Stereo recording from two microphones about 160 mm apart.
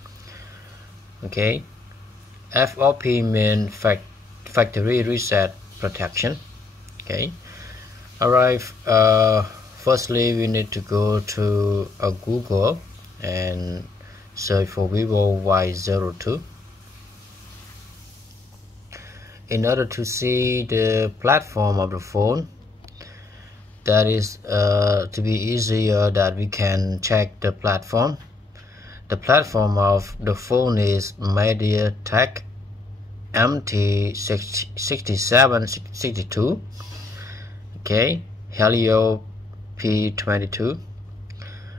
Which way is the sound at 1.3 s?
15° right (ahead or behind).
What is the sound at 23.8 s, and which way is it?
Speech, 15° right (ahead or behind).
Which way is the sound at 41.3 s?
20° right (ahead or behind).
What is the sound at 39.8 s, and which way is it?
Speech, 20° right (ahead or behind).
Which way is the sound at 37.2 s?
15° right (ahead or behind).